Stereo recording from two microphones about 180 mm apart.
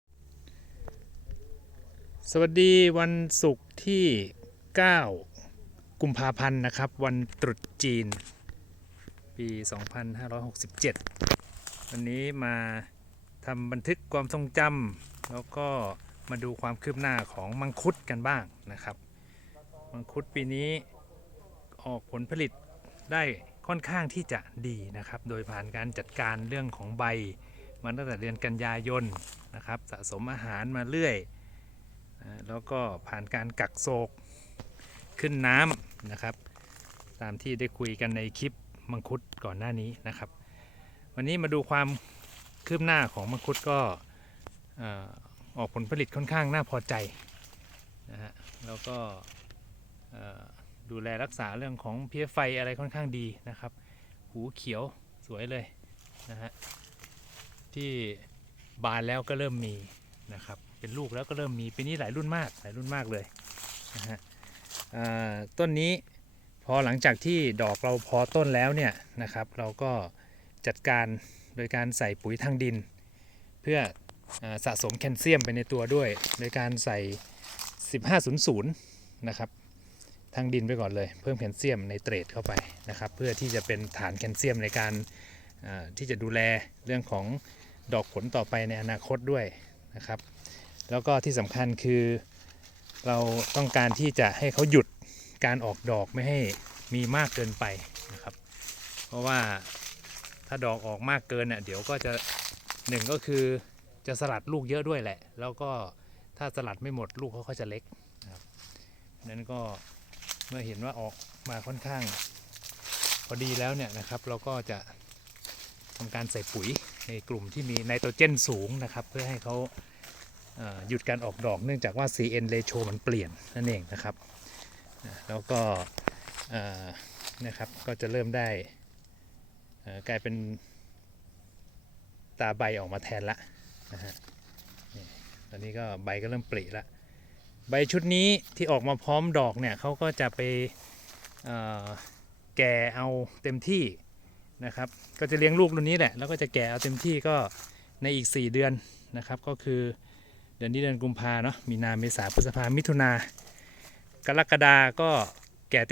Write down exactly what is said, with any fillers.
สวัสดีวันศุกร์ที่เก้ากุมภาพันธ์นะครับวันตรุษจีนปีสองพันห้าร้อยหกสิบเจ็ดวันนี้มาทำบันทึกความทรงจำแล้วก็มาดูความคืบหน้าของมังคุดกันบ้างนะครับมังคุดปีนี้ออกผลผลิตได้ค่อนข้างที่จะดีนะครับโดยผ่านการจัดการเรื่องของใบมาตั้งแต่เดือนกันยายนนะครับสะสมอาหารมาเรื่อยแล้วก็ผ่านการกักโศกขึ้นน้ำนะครับตามที่ได้คุยกันในคลิปมังคุดก่อนหน้านี้นะครับวันนี้มาดูความคืบหน้าของมังคุดก็ออกผลผลิตค่อนข้างน่าพอใจนะฮะแล้วก็ดูแลรักษาเรื่องของเพี้ยไฟอะไรค่อนข้างดีนะครับหูเขียวสวยเลยนะฮะที่บานแล้วก็เริ่มมีนะครับเป็นลูกแล้วก็เริ่มมีปีนี้หลายรุ่นมากหลายรุ่นมากเลยนะฮะต้นนี้พอหลังจากที่ดอกเราพอต้นแล้วเนี่ยนะครับเราก็จัดการโดยการใส่ปุ๋ยทางดินเพื่อสะสมแคลเซียมไปในตัวด้วยโดยการใส่สิบห้าศูนย์ศูนย์นะครับทางดินไปก่อนเลยเพิ่มแคลเซียมไนเตรตเข้าไปนะครับเพื่อที่จะเป็นฐานแคลเซียมในการที่จะดูแลเรื่องของดอกผลต่อไปในอนาคตด้วยนะครับแล้วก็ที่สำคัญคือเราต้องการที่จะให้เขาหยุดการออกดอกไม่ให้มีมากเกินไปนะครับเพราะว่าถ้าดอกออกมากเกินเน่ยเดี๋ยวก็จะหนึ่งก็คือจะสลัดลูกเยอะด้วยแหละแล้วก็ถ้าสลัดไม่หมดลูกเขาก็จะเล็กนะครับนั้นก็เมื่อเห็นว่าออกมาค่อนข้างพอดีแล้วเนี่ยนะครับเราก็จะทำการใส่ปุ๋ยในกลุ่มที่มีไนโตรเจนสูงนะครับเพื่อให้เขาหยุดการออกดอกเนื่องจากว่า ซี เอ็น ratio มันเปลี่ยนนั่นเองนะครับแล้วก็นะครับก็จะเริ่มได้กลายเป็นตาใบออกมาแทนละนะฮะตอนนี้ก็ใบก็เริ่มปริละใบชุดนี้ที่ออกมาพร้อมดอกเนี่ยเขาก็จะไปแก่เอาเต็มที่นะครับก็จะเลี้ยงลูกรุ่นนี้แหละแล้วก็จะแก่เอาเต็มที่ก็ในอีกสี่เดือนนะครับก็คือเดือนนี้เดือนกุมภาเนาะมีนาเมษาพฤษภามิถุนากรกฎาก็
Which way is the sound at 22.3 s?
Centre (ahead or behind).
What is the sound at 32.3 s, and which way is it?
Speech, 5° right (ahead or behind).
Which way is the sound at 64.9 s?
10° left (ahead or behind).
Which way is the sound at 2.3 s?
5° left (ahead or behind).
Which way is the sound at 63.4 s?
10° left (ahead or behind).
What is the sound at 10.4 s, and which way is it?
Speech, 30° left (ahead or behind).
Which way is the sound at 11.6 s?
10° left (ahead or behind).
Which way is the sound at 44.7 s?
5° left (ahead or behind).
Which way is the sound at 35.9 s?
5° right (ahead or behind).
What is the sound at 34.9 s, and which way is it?
Sheep, centre (ahead or behind).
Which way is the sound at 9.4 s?
5° left (ahead or behind).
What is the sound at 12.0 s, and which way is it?
Speech, 5° right (ahead or behind).